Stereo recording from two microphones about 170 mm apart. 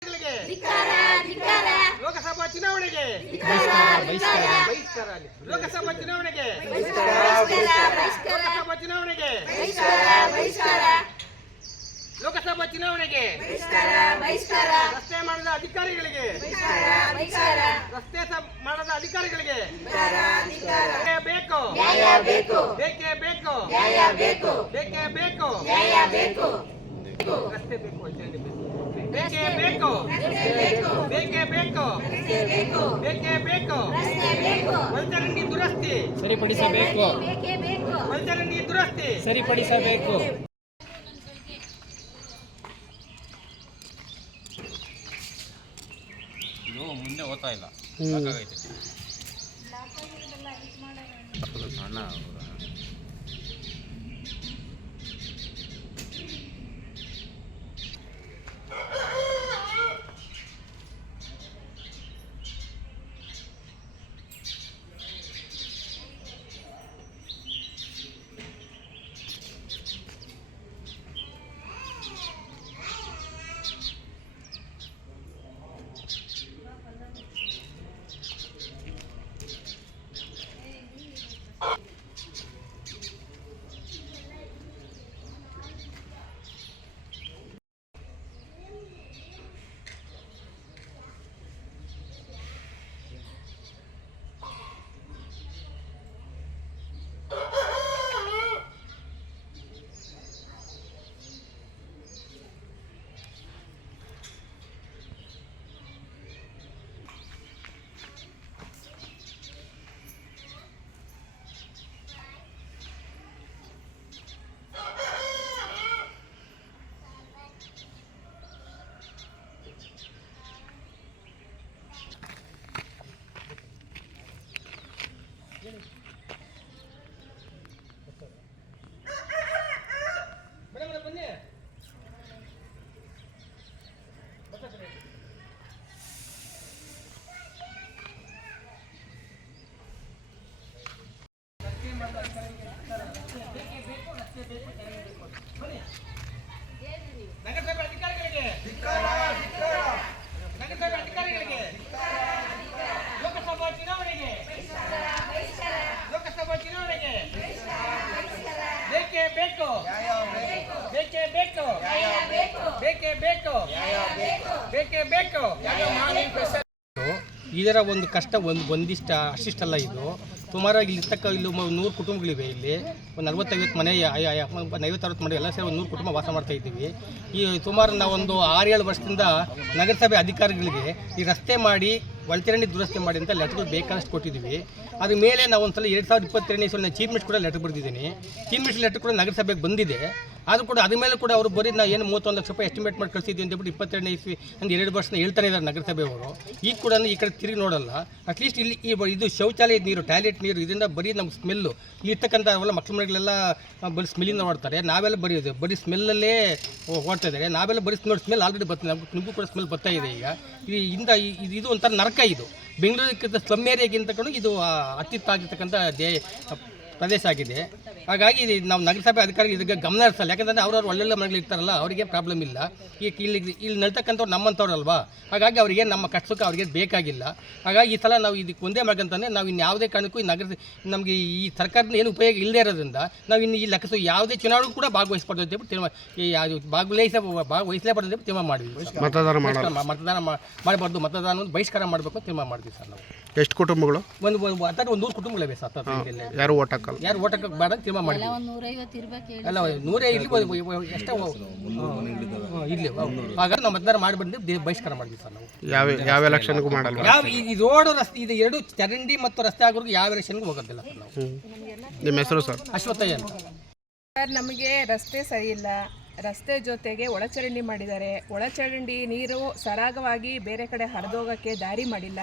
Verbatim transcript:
ಲೋಕಸಭಾ ಚುನಾವಣೆಗೆ ಲೋಕಸಭಾ ಚುನಾವಣೆಗೆ ಲೋಕಸಭಾ ಚುನಾವಣೆಗೆ ಲೋಕಸಭಾ ಚುನಾವಣೆಗೆ ರಸ್ತೆ ಮಾಡದ ಅಧಿಕಾರಿಗಳಿಗೆ ರಸ್ತೆ ಮಾಡದ ಅಧಿಕಾರಿಗಳಿಗೆ ಬೇಕು ಬೇಕೇ ಬೇಕು ಬೇಕೇ ಬೇಕು ರಸ್ತೆ ಬೇಕು ಬೇಕೇ ಬೇಕು ಬೇಕೇ ಬೇಕು ಬೇಕೇ ಬೇಕು ಒಳಚರಂಡಿ ದುರಸ್ತಿ ಸರಿಪಡಿಸಬೇಕು ಒಳಚರಂಡಿ ದುರಸ್ತಿ ಸರಿಪಡಿಸಬೇಕು ಇದು ಮುಂದೆ ಓದ್ತಾ ಇಲ್ಲ ಸಾಕಾಗೈತೆ ಅಣ್ಣ ನಗರಸಭೆ ಅಧಿಕಾರಿಗಳಿಗೆ ನಗರಸಭೆ ಅಧಿಕಾರಿಗಳಿಗೆ ಲೋಕಸಭಾ ಚುನಾವಣೆಗೆ ಲೋಕಸಭಾ ಚುನಾವಣೆಗೆ ಬೇಕೇ ಬೇಕು ಬೇಕೇ ಬೇಕು ಬೇಕೇ ಬೇಕು ಬೇಕೇ ಬೇಕು ಇದರ ಒಂದು ಕಷ್ಟ ಒಂದು ಒಂದಿಷ್ಟ ಅಷ್ಟಿಷ್ಟಲ್ಲ. ಇದು ಸುಮಾರಾಗಿ ಇಲ್ಲಿ ತಕ್ಕ ಇಲ್ಲಿ ನೂರು ಕುಟುಂಬಗಳಿವೆ. ಇಲ್ಲಿ ಒಂದು ನಲ್ವತ್ತೈವತ್ತು ಮನೆ ಐವತ್ತರವತ್ತು ಮನೆ ಎಲ್ಲ ಸೇರಿ ಒಂದು ನೂರು ಕುಟುಂಬ ವಾಸ ಮಾಡ್ತಾ ಇದ್ದೀವಿ. ಈ ಸುಮಾರು ನಾವೊಂದು ಆರು ಏಳು ವರ್ಷದಿಂದ ನಗರಸಭೆ ಅಧಿಕಾರಿಗಳಿಗೆ ಈ ರಸ್ತೆ ಮಾಡಿ ಒಳಚರಂಡಿ ದುರಸ್ತಿ ಮಾಡಿ ಅಂತ ಲೆಟರ್ಗಳು ಬೇಕಾದಷ್ಟು ಕೊಟ್ಟಿದ್ದೀವಿ. ಅದ್ರ ಮೇಲೆ ನಾವು ಒಂದು ಸಲ ಎರಡು ಸಾವಿರದ ಇಪ್ಪತ್ತೆರಡನೇ ಇಸ್ವಿಯಲ್ಲಿ ನಾನು ಚೀಫ್ ಮಿನಿಸ್ಟರ್ ಕೂಡ ಲೆಟರ್ ಬರೆದಿದ್ದೀನಿ. ಚೀಫ್ ಮಿನಿಸ್ಟರ್ ಲೆಟರ್ ಕೂಡ ನಗರಸಭೆಗೆ ಬಂದಿದೆ. ಆದರೂ ಕೂಡ ಅದ್ರ ಮೇಲೆ ಕೂಡ ಅವರು ಬರೀ ನಾವು ಏನು ಮೂವತ್ತೊಂದು ಲಕ್ಷ ರೂಪಾಯಿ ಎಸ್ಟಿಮೇಟ್ ಮಾಡಿ ಕಳಿಸಿದ್ವಿ ಅಂತ ಹೇಳ್ಬಿಟ್ಟು ಇಪ್ಪತ್ತೆರಡನೇ ಇಸ್ವಿ ಒಂದು ಎರಡು ವರ್ಷ ಹೇಳ್ತಾನೆ ಇದ್ದಾರೆ ನಗರಸಭೆಯವರು. ಈಗ ಕೂಡ ಈ ಕಡೆ ತಿರುಗಿ ನೋಡಲ್ಲ. ಅಟ್ಲೀಸ್ಟ್ ಇಲ್ಲಿ ಈ ಇದು ಶೌಚಾಲಯದ ನೀರು, ಟಾಯ್ಲೆಟ್ ನೀರು, ಇದರಿಂದ ಬರೀ ನಮ್ಮ ಸ್ಮೆಲ್ಲು ಇಲ್ಲಿ ಇರ್ತಕ್ಕಂಥ ಅವೆಲ್ಲ ಮಕ್ಕಳ ಮನೆಗಳೆಲ್ಲ ಬರೀ ಸ್ಮೆಲ್ಲಿಂದ ಓಡ್ತಾರೆ. ನಾವೆಲ್ಲ ಬರೀ ಬರೀ ಸ್ಮೆಲ್ಲಲ್ಲೇ ಓಡ್ತಾ ಇದ್ದಾರೆ. ನಾವೆಲ್ಲ ಬರೀ ನೋಡಿ ಸ್ಮೆಲ್ ಆಲ್ರೆಡಿ ಬರ್ತೀವಿ. ನಮ್ಗೆ ನಿಮಗೂ ಕೂಡ ಸ್ಮೆಲ್ ಬರ್ತಾ ಇದೆ. ಈಗ ಇಂದ ಇದು ಒಂಥರ ನರಕ. ಇದು ಬೆಂಗಳೂರಿಗಿಂತ ಸ್ಲಮ್ ಏರಿಯಾಗಿಂತ ಕೂಡ ಇದು ಅತ್ಯುತ್ತಾಗಿರ್ತಕ್ಕಂಥ ದೇ ಪ್ರದೇಶ ಆಗಿದೆ. ಹಾಗಾಗಿ ನಾವು ನಗರಸಭೆ ಅಧಿಕಾರಿಗಳು ಇದಕ್ಕೆ ಗಮನ ಹರಿಸಲ್ಲ. ಯಾಕಂದರೆ ಅವ್ರವ್ರು ಒಳ್ಳೊಳ್ಳೆ ಮನೆಗಳು ಇರ್ತಾರಲ್ಲ, ಅವರಿಗೆ ಪ್ರಾಬ್ಲಮ್ ಇಲ್ಲ. ಈಗ ಇಲ್ಲಿ ಇಲ್ಲಿ ನಡ್ತಕ್ಕಂಥವ್ರು ನಮ್ಮಂಥವ್ರಲ್ವಾ, ಹಾಗಾಗಿ ಅವರಿಗೆ ನಮ್ಮ ಕಷ್ಟಕ್ಕೆ ಅವ್ರಿಗೆ ಬೇಕಾಗಿಲ್ಲ. ಹಾಗಾಗಿ ಈ ಸಲ ನಾವು ಇದಕ್ಕೆ ಒಂದೇ ಮಾಡ್ಕೊಂತಂದರೆ ನಾವು ಇನ್ನು ಯಾವುದೇ ಕಾರಣಕ್ಕೂ ಈ ನಗರ ನಮಗೆ ಈ ಸರ್ಕಾರದ ಏನು ಉಪಯೋಗ ಇಲ್ಲದೇ ಇರೋದ್ರಿಂದ ನಾವು ಇನ್ನು ಈ ಲೆಕ್ಕ ಯಾವುದೇ ಚುನಾವಣೆ ಕೂಡ ಭಾಗವಹಿಸಬಾರ್ದು ಅಂತ ಹೇಳ್ಬಿಟ್ಟು ತೀರ್ಮಾನ ಯಾವುದು ಭಾಗವಹಿಸ ಭಾಗವಹಿಸಲೇಬಾರ್ದು ಅಂತ ತೀರ್ಮಾನ ಮಾಡಿದ್ವಿ. ಮತದಾನ ಮತದಾನ ಮಾಡಬಾರ್ದು, ಮತದಾನ ಬಹಿಷ್ಕಾರ ಮಾಡಬೇಕು ಅಂತ ತೀರ್ಮಾನ ಮಾಡಿದ್ವಿ ಸರ್. ನಾವು ಎಷ್ಟು ಕುಟುಂಬಗಳು ಒಂದು ಅಥವಾ ಒಂದು ನೂರು ಕುಟುಂಬಗಳಿವೆ ಸರ್. ಯಾರು ಓಟ್ ಹಾಕಲ್ಲ, ಯಾರು ಓಟ್ ಹಾಕಕ್ಕೆ ಬೇಡ ಅಂತ ತೀರ್ಮಾನ ಮಾಡಿದ್ವಿ. ಅಲ್ಲ ನೂರೇ ಇಲ್ಲಿ ಎಷ್ಟೋ ಇಲ್ಲಿ ಹಾಗಾಗಿ ನಾವು ಮತದಾನ ಮಾಡಿಬಿಟ್ಟು ಬಹಿಷ್ಕಾರ ಮಾಡಿದ್ವಿ ಸರ್. ನಾವು ಯಾವ ಯಾವ ಎಲೆಕ್ಷನ್ಗೂ ಮಾಡಲ್ಲ. ಯಾವ ಈ ರೋಡ್ ರಸ್ತೆ ಇದು ಎರಡು ಚರಂಡಿ ಮತ್ತು ರಸ್ತೆ ಆಗೋರ್ಗು ಯಾವ ಎಲೆಕ್ಷನ್ಗೂ ಹೋಗೋದಿಲ್ಲ ಸರ್ ನಾವು. ನಿಮ್ಮ ಹೆಸರು ಸರ್? ಅಶ್ವಥಯ್ಯ ಅಂತ ಸರ್. ನಮಗೆ ರಸ್ತೆ ಸರಿ ಇಲ್ಲ, ರಸ್ತೆ ಜೊತೆಗೆ ಒಳಚರಂಡಿ ಮಾಡಿದ್ದಾರೆ. ಒಳಚರಂಡಿ ನೀರು ಸರಾಗವಾಗಿ ಬೇರೆ ಕಡೆ ಹರಿದೋಗೋಕ್ಕೆ ದಾರಿ ಮಾಡಿಲ್ಲ.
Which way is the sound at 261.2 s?
Centre (ahead or behind).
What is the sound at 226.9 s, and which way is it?
A man's voice, 40° left (ahead or behind).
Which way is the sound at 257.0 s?
40° left (ahead or behind).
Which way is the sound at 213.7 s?
40° left (ahead or behind).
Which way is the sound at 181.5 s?
45° left (ahead or behind).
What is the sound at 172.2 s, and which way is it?
A man's voice, 45° left (ahead or behind).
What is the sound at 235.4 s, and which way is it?
A man's voice, 40° left (ahead or behind).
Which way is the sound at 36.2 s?
40° left (ahead or behind).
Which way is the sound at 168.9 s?
45° left (ahead or behind).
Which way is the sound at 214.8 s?
15° left (ahead or behind).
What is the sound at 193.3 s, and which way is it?
A man's voice, 45° left (ahead or behind).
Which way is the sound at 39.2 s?
40° left (ahead or behind).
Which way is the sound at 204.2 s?
45° left (ahead or behind).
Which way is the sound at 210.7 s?
45° left (ahead or behind).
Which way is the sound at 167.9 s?
45° left (ahead or behind).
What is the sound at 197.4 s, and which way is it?
A man's voice, 45° left (ahead or behind).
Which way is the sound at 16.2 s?
15° left (ahead or behind).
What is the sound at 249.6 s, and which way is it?
Speech, 35° left (ahead or behind).